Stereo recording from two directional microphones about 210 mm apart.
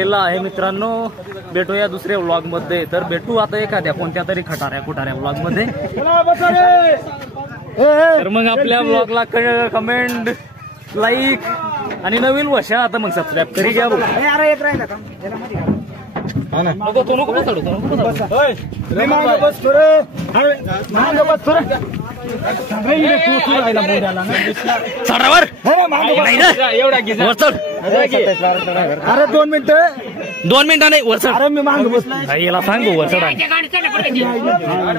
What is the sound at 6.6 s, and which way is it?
Speech, 45° left (ahead or behind).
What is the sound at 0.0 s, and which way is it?
Speech, 20° right (ahead or behind).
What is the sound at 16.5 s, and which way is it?
Speech, 40° right (ahead or behind).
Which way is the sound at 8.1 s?
30° right (ahead or behind).